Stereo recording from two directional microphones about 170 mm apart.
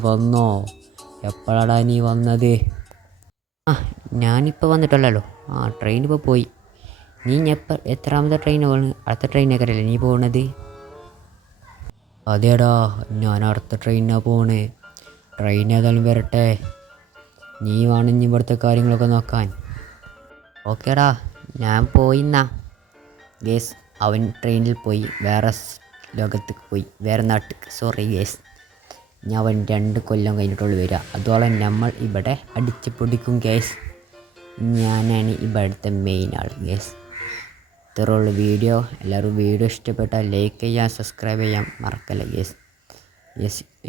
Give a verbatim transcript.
വന്നോ? എപ്പോഴാടാ നീ വന്നത്? ആ ഞാനിപ്പോൾ വന്നിട്ടല്ലോ. ആ ട്രെയിൻ ഇപ്പോൾ പോയി. നീ എപ്പോൾ എത്രാമത്തെ ട്രെയിൻ പോകുന്നത്? അടുത്ത ട്രെയിനൊക്കെയല്ലേ നീ പോകുന്നത്? അതേടാ, ഞാൻ അടുത്ത ട്രെയിനാണ് പോണേ. ട്രെയിൻ ഏതായാലും വരട്ടെ, നീ വേണമെങ്കിൽ ഇവിടുത്തെ കാര്യങ്ങളൊക്കെ നോക്കാൻ. ഓക്കേടാ, ഞാൻ പോയിന്നാ. ഗേസ്, അവൻ ട്രെയിനിൽ പോയി, വേറെ ലോകത്തേക്ക് പോയി, വേറെ നാട്ടിലേക്ക്. സോറി ഗേസ്, ഞാൻ അവൻ രണ്ട് കൊല്ലം കഴിഞ്ഞിട്ടുള്ളൂ വരിക. അതുപോലെ നമ്മൾ ഇവിടെ അടിച്ച് പൊടിക്കും ഗേസ്. ഞാനാണ് ഇവിടുത്തെ മെയിൻ ആൾ ഗേസ്. ഇത്രയുള്ള വീഡിയോ. എല്ലാവരും വീഡിയോ ഇഷ്ടപ്പെട്ടാൽ ലൈക്ക് ചെയ്യാം, സബ്സ്ക്രൈബ് ചെയ്യാൻ മറക്കല്ല ഗേസ്. യെസ്.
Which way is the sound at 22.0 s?
45° right (ahead or behind).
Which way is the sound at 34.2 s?
Centre (ahead or behind).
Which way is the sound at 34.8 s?
35° right (ahead or behind).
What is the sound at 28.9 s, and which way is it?
Speech, 25° right (ahead or behind).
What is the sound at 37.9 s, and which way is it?
Speech, 40° right (ahead or behind).